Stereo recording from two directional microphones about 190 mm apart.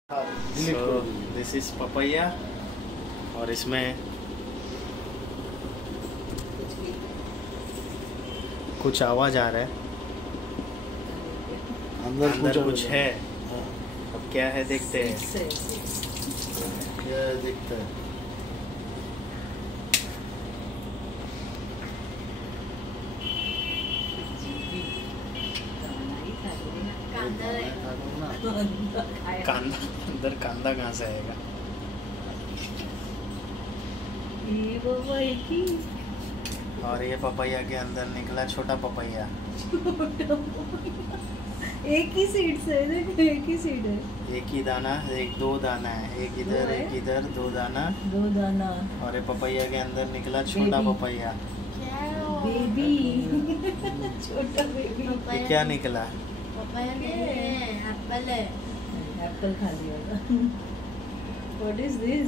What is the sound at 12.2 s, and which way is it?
Speech, 5° left (ahead or behind).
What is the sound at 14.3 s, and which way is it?
Speech, 5° left (ahead or behind).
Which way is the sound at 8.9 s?
25° left (ahead or behind).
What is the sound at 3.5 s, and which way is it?
Speech, 5° left (ahead or behind).